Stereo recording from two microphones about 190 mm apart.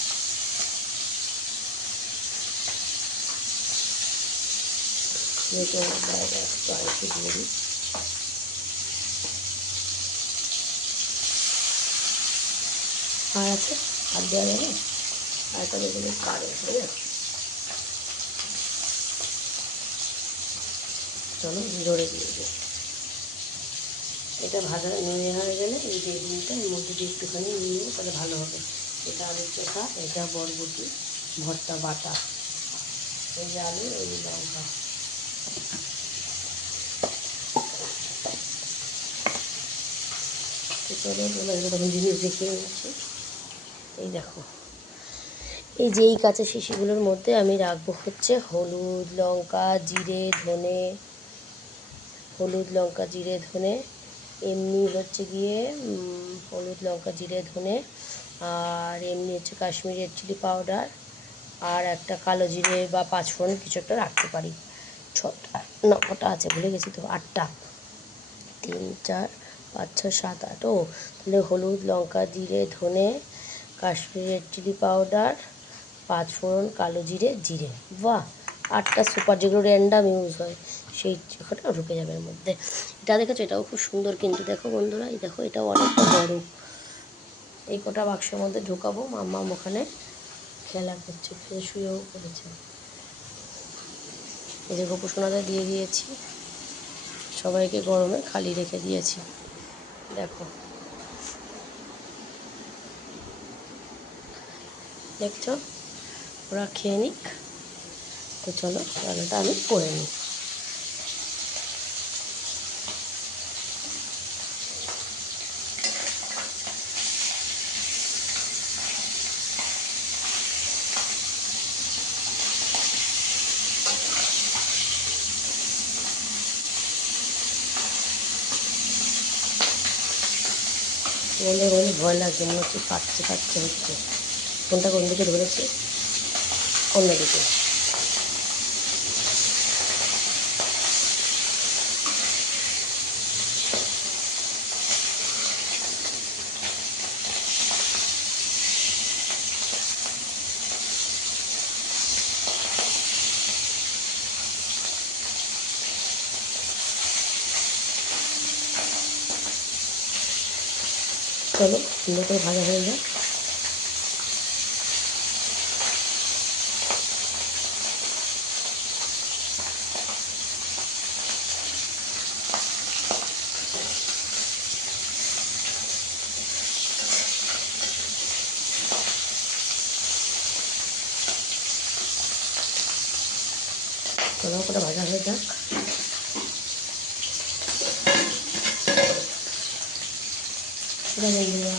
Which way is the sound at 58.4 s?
15° left (ahead or behind).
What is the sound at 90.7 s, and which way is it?
Speech, 20° left (ahead or behind).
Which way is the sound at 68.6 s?
10° left (ahead or behind).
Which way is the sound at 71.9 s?
15° left (ahead or behind).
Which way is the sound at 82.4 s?
Centre (ahead or behind).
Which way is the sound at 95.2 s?
5° left (ahead or behind).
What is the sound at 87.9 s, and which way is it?
Speech, 10° left (ahead or behind).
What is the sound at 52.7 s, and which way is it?
Speech, 10° left (ahead or behind).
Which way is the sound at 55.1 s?
15° left (ahead or behind).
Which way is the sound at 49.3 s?
15° left (ahead or behind).